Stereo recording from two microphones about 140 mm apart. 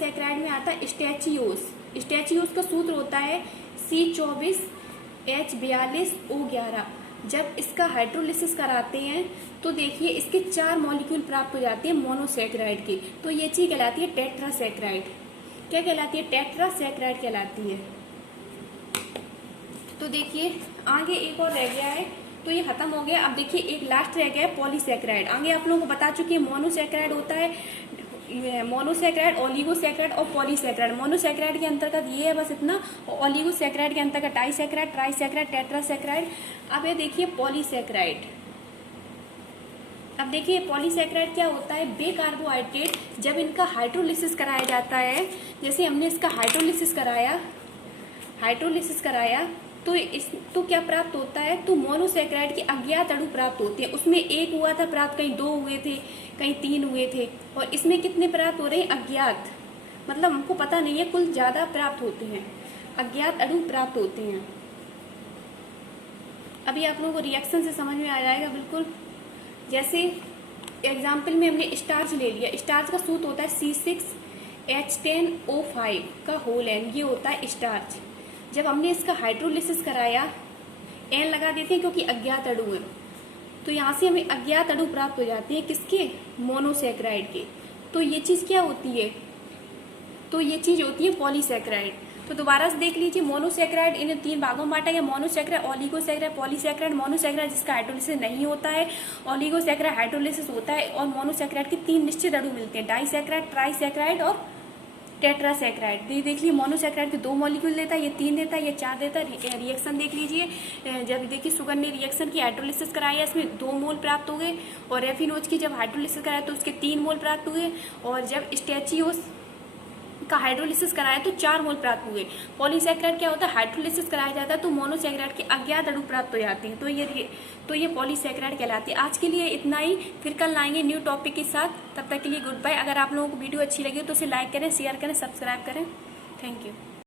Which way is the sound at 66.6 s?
55° left (ahead or behind).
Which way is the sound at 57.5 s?
50° left (ahead or behind).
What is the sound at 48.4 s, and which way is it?
A woman's voice, 50° left (ahead or behind).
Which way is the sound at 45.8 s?
35° left (ahead or behind).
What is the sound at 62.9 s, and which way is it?
A woman's voice, 50° left (ahead or behind).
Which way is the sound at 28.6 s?
50° left (ahead or behind).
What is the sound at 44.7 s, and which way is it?
Speech, 15° left (ahead or behind).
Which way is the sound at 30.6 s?
25° left (ahead or behind).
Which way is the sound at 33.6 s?
20° left (ahead or behind).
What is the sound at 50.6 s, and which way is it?
A woman's voice, 50° left (ahead or behind).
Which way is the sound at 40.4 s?
55° left (ahead or behind).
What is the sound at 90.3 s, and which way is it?
A woman's voice, 50° left (ahead or behind).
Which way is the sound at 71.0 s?
45° left (ahead or behind).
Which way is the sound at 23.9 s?
50° left (ahead or behind).